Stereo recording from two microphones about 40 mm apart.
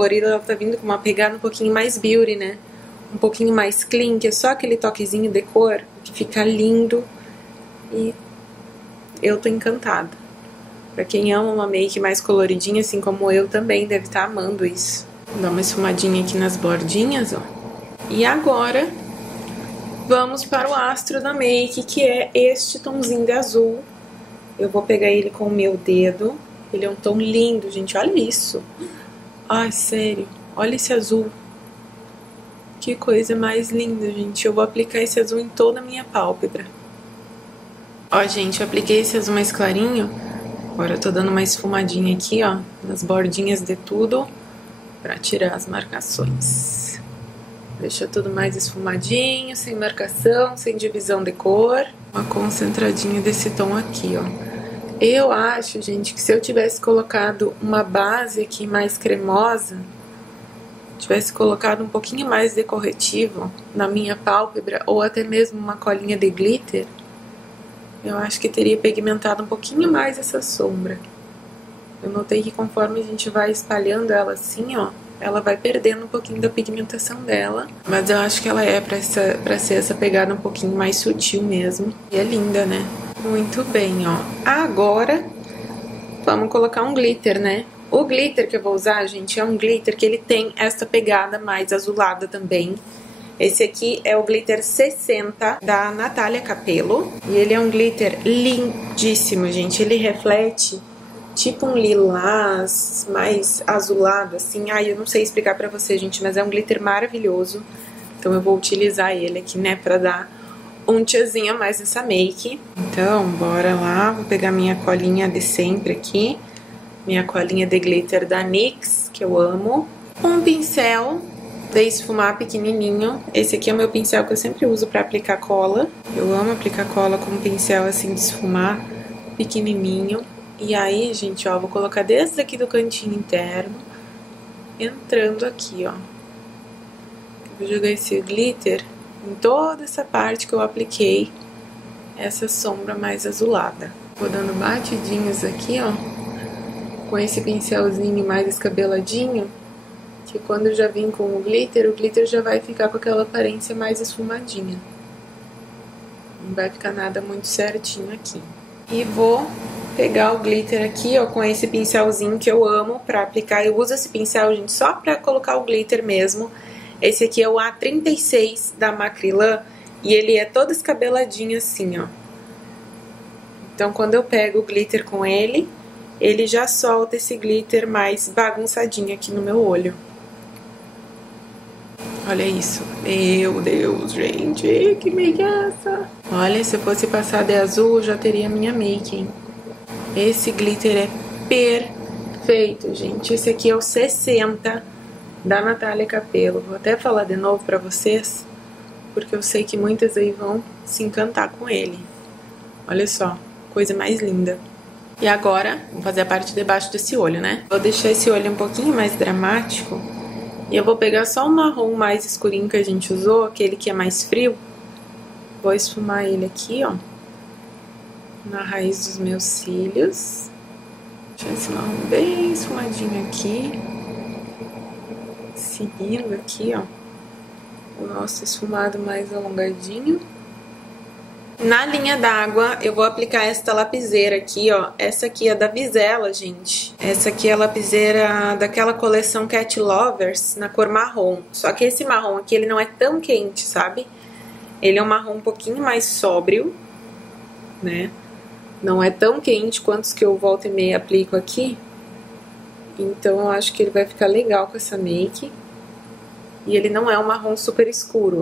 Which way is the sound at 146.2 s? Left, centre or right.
Centre.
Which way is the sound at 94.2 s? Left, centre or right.
Centre.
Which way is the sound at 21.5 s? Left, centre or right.
Centre.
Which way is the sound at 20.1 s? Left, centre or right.
Centre.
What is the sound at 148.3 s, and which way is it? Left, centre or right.
Speech, centre.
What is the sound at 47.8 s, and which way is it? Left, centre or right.
Speech, centre.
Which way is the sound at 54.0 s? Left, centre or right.
Right.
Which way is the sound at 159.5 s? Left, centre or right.
Centre.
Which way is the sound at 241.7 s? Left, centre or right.
Right.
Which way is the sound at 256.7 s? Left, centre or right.
Centre.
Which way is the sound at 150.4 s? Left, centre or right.
Centre.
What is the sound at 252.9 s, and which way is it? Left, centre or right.
Speech, centre.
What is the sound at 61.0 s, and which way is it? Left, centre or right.
Speech, centre.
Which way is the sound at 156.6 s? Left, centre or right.
Centre.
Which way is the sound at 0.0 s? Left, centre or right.
Centre.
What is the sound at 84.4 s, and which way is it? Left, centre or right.
A woman's voice, centre.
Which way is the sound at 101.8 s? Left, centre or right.
Centre.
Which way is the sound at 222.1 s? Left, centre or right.
Centre.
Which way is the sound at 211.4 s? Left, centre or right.
Centre.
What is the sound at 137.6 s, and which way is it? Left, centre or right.
Speech, centre.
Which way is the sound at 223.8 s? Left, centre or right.
Centre.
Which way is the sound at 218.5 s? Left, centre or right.
Centre.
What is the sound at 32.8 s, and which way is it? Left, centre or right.
Speech, centre.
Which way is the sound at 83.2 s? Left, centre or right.
Centre.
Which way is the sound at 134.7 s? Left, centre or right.
Centre.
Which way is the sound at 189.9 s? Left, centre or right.
Centre.